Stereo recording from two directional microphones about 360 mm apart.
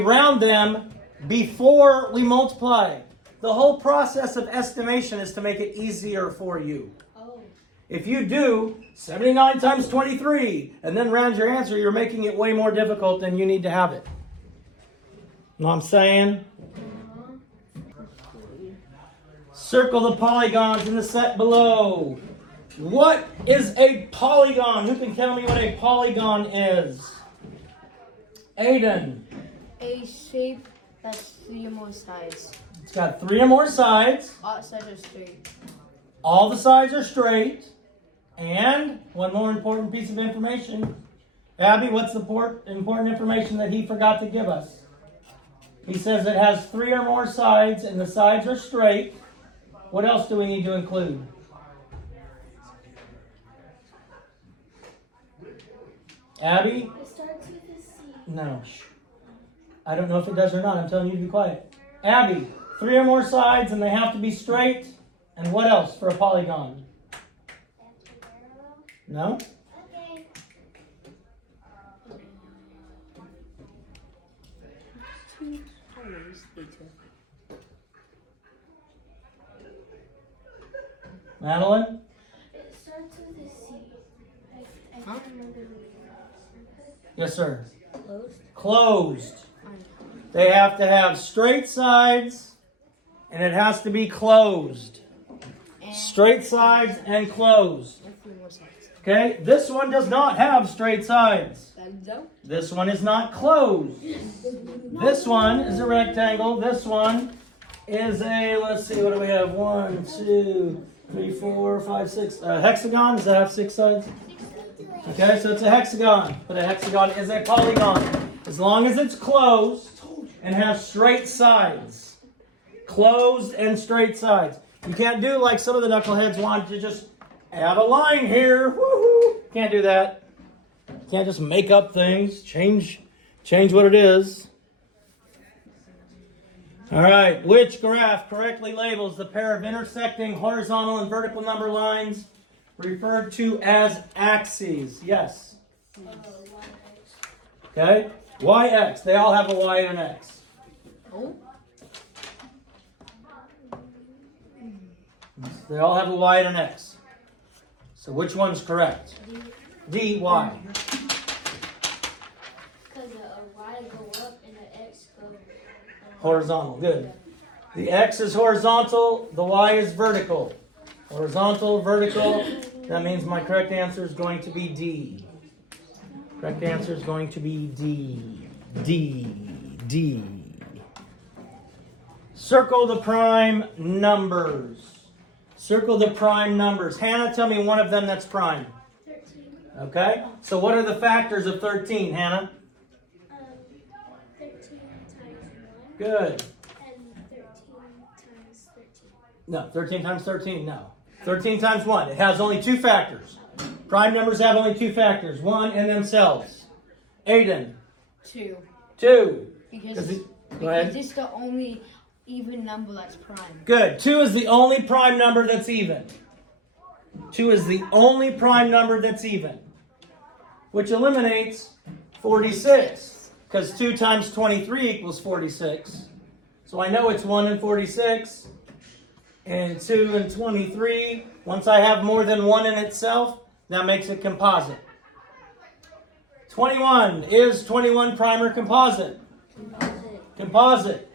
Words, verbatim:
around them before we multiply. The whole process of estimation is to make it easier for you. Oh. If you do seventy-nine times twenty-three and then round your answer, you're making it way more difficult than you need to have it. Know what I'm saying? Circle the polygons in the set below. What is a polygon? Who can tell me what a polygon is? Aiden. A shape that's three or more sides. It's got three or more sides. All sides are straight. All the sides are straight. And one more important piece of information. Abby, what's the important information that he forgot to give us? He says it has three or more sides and the sides are straight. What else do we need to include? Abby? It starts with a C. No. I don't know if it does or not. I'm telling you to be quiet. Abby, three or more sides and they have to be straight. And what else for a polygon? No? Okay. Madeline? It starts with a C. I, I huh? can't remember the name. Yes, sir. Closed? Closed. They have to have straight sides, and it has to be closed. And straight sides and closed. Okay, this one does not have straight sides. This one is not closed. This one is a rectangle. This one is a, let's see, what do we have? One, two, three, four, five, six. A hexagon, does that have six sides? Okay, so it's a hexagon, but a hexagon is a polygon. As long as it's closed and has straight sides. Closed and straight sides. You can't do like some of the knuckleheads want to just add a line here. Woohoo! Can't do that. Can't just make up things. Change, change what it is. All right, which graph correctly labels the pair of intersecting horizontal and vertical number lines referred to as axes? Yes. Okay. Y X. They all have a Y and an X. They all have a Y and an X. So which one's correct? D. Why? Because a Y go up and an X go horizontal. Good. The X is horizontal. The Y is vertical. Horizontal, vertical. That means my correct answer is going to be D. Correct answer is going to be D. D. D. Circle the prime numbers. Circle the prime numbers. Hannah, tell me one of them that's prime. thirteen. Okay. So what are the factors of thirteen, Hannah? Um, thirteen times one. Good. And thirteen times thirteen. No, thirteen times thirteen, no. thirteen times one. It has only two factors. Prime numbers have only two factors. One and themselves. Aiden. Two. Two. Because, it, because it's the only even number that's prime. Good. Two is the only prime number that's even. Two is the only prime number that's even. Which eliminates forty-six. Because two times twenty-three equals forty-six. So I know it's one and forty-six. And two and twenty-three. Once I have more than one in itself, that makes it composite. twenty-one. Is twenty-one prime or composite? Composite. Composite.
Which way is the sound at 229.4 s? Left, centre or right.
Centre.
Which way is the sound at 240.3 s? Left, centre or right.
Centre.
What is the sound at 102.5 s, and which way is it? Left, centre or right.
A man's voice, centre.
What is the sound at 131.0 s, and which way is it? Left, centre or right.
Speech, centre.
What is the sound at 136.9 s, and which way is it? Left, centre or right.
Speech, left.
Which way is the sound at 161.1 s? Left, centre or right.
Centre.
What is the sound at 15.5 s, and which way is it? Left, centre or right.
Speech, centre.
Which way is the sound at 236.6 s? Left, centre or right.
Centre.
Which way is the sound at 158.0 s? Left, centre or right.
Centre.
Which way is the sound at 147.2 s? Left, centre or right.
Centre.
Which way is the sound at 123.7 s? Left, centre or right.
Centre.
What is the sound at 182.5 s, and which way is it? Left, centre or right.
Speech, centre.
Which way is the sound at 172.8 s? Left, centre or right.
Centre.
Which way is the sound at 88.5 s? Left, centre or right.
Centre.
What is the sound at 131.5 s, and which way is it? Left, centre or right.
Speech, centre.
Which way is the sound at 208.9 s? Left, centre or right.
Centre.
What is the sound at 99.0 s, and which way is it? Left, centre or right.
A man's voice, centre.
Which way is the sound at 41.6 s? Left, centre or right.
Centre.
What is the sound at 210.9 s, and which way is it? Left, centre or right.
A woman's voice, centre.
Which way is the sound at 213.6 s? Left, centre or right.
Centre.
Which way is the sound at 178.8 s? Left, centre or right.
Left.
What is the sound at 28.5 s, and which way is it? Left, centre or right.
Speech, centre.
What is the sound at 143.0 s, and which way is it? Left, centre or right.
Speech, right.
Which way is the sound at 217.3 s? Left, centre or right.
Right.